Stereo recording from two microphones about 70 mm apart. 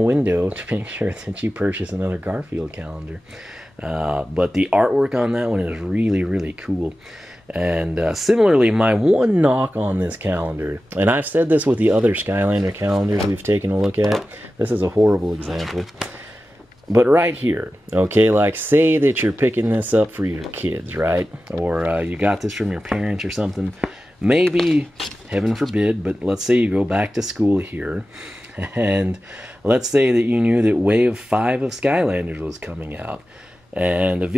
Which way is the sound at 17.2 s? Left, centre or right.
Right.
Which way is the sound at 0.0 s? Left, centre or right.
Right.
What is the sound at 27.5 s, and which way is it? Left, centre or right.
Speech, right.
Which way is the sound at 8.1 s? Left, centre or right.
Centre.